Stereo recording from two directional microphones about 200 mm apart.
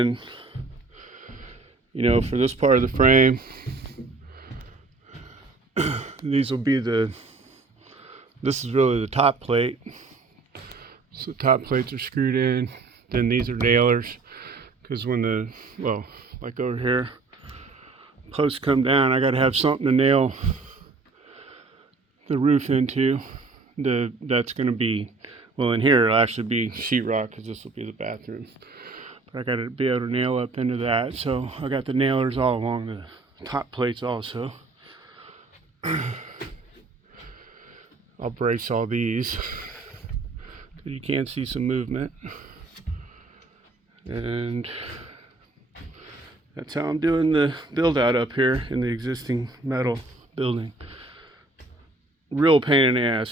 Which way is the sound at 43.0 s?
40° right (ahead or behind).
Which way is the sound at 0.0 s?
25° right (ahead or behind).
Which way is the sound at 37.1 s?
45° right (ahead or behind).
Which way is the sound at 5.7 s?
30° right (ahead or behind).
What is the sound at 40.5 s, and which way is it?
Speech, 35° right (ahead or behind).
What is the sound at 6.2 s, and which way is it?
Speech, 30° right (ahead or behind).